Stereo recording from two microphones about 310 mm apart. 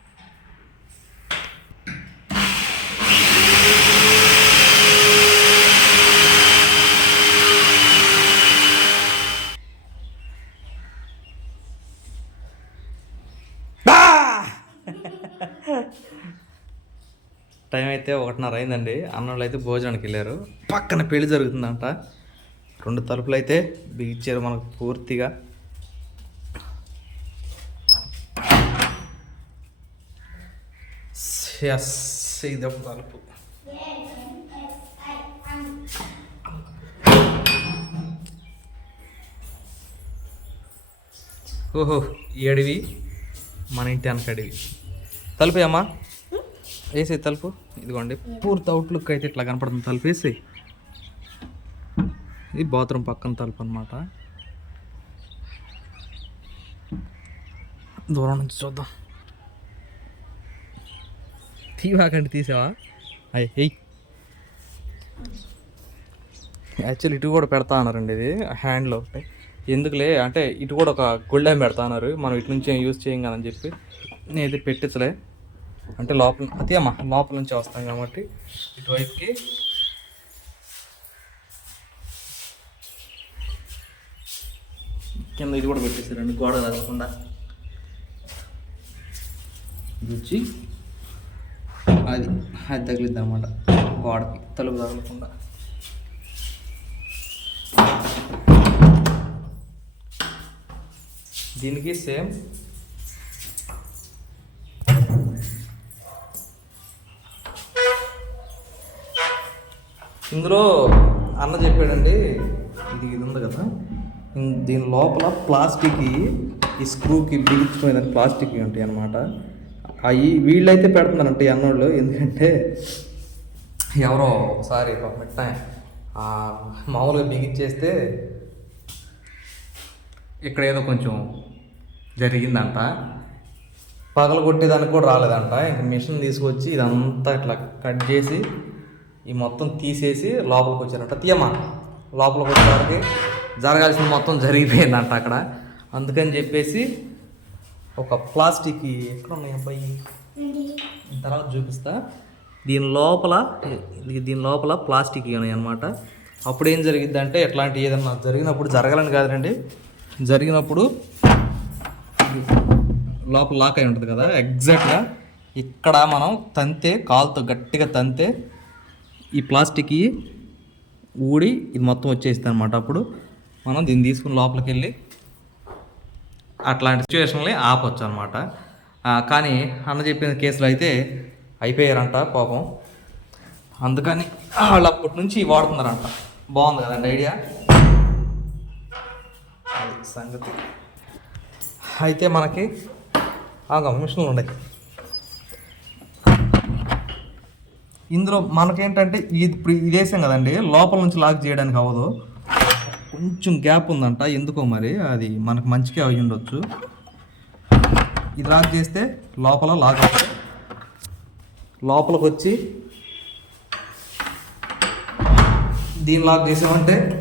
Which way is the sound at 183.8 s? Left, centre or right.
Centre.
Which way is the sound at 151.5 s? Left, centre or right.
Centre.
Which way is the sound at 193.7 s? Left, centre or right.
Centre.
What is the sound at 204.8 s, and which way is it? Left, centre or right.
A man's voice, centre.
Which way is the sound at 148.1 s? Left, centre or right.
Centre.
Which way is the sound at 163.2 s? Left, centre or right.
Left.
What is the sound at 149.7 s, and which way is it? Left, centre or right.
Speech, right.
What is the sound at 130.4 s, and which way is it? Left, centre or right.
A man's voice, centre.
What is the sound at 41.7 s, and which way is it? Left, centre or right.
Speech, centre.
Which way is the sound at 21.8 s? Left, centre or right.
Centre.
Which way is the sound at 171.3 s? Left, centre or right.
Centre.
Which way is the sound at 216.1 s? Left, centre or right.
Centre.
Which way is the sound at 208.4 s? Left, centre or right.
Centre.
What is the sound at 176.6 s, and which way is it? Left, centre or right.
Speech, centre.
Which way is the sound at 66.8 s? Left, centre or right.
Centre.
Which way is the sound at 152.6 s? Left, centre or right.
Centre.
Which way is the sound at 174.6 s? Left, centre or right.
Centre.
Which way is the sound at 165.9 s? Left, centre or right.
Centre.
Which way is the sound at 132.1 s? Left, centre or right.
Centre.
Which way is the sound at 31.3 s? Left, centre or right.
Centre.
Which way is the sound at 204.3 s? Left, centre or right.
Centre.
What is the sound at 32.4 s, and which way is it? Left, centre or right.
A man's voice, centre.